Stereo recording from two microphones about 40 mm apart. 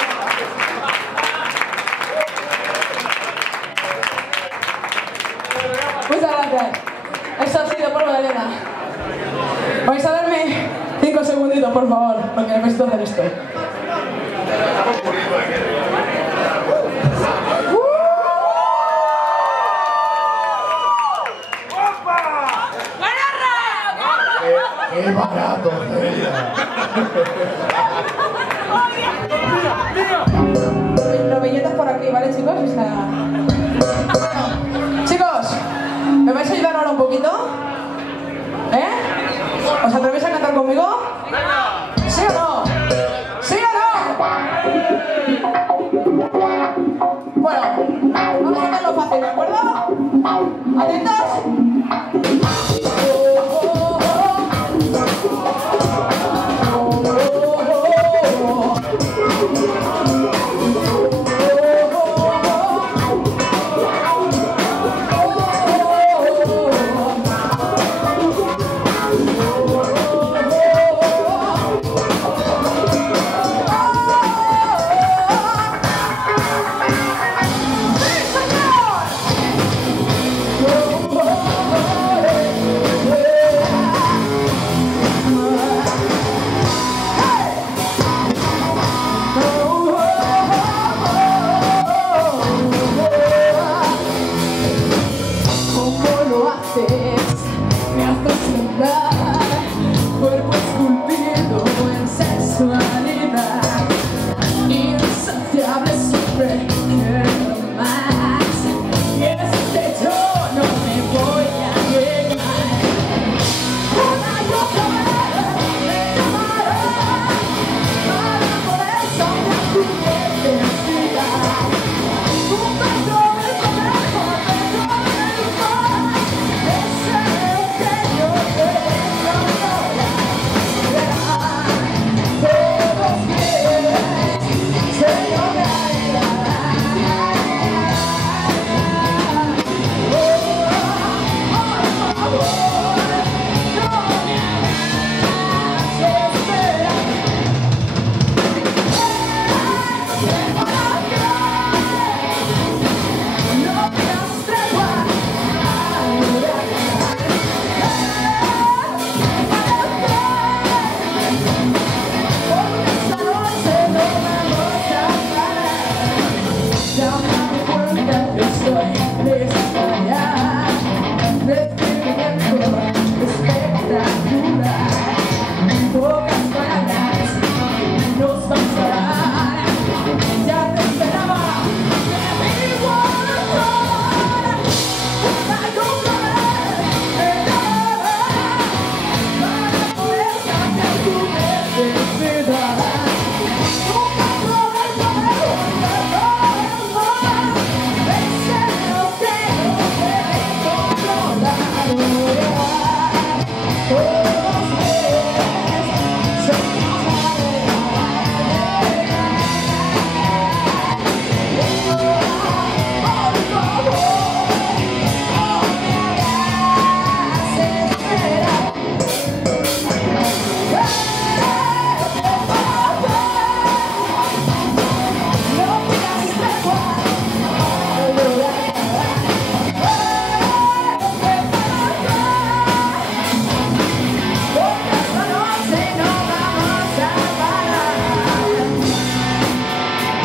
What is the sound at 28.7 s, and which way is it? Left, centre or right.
Speech, left.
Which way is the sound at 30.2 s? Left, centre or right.
Right.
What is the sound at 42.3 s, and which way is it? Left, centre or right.
Music, right.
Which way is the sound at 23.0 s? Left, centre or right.
Centre.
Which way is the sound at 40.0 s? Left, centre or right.
Right.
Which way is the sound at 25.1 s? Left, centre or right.
Centre.